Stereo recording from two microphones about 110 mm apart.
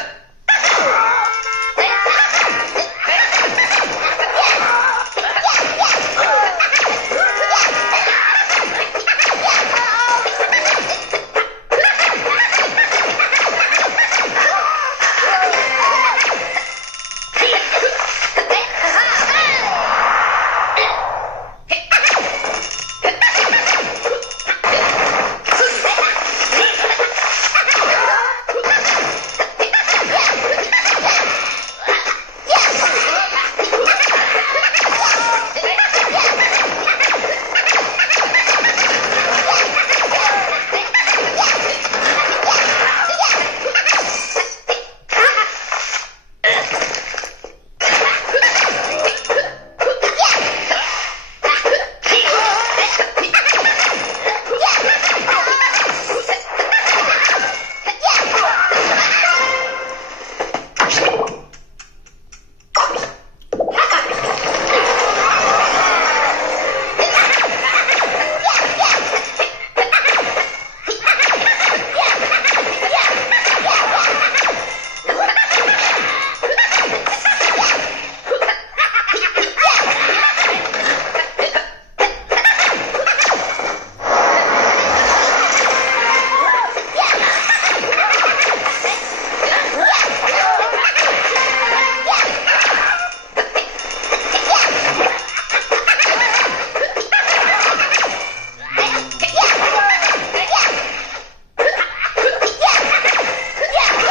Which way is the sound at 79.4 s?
20° right (ahead or behind).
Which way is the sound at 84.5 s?
30° right (ahead or behind).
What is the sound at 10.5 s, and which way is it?
Music, 30° right (ahead or behind).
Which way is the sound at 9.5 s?
25° right (ahead or behind).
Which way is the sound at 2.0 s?
30° right (ahead or behind).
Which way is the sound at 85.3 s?
35° right (ahead or behind).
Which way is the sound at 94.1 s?
20° right (ahead or behind).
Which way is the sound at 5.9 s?
25° right (ahead or behind).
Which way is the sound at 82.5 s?
20° right (ahead or behind).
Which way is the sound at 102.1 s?
20° right (ahead or behind).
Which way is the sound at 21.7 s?
25° right (ahead or behind).